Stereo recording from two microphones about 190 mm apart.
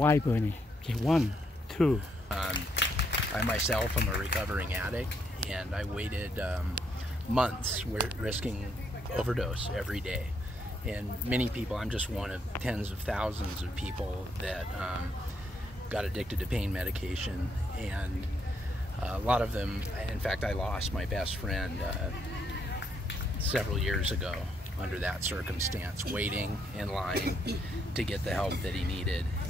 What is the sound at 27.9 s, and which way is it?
Speech, centre (ahead or behind).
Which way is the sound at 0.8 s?
Centre (ahead or behind).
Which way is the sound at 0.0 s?
10° left (ahead or behind).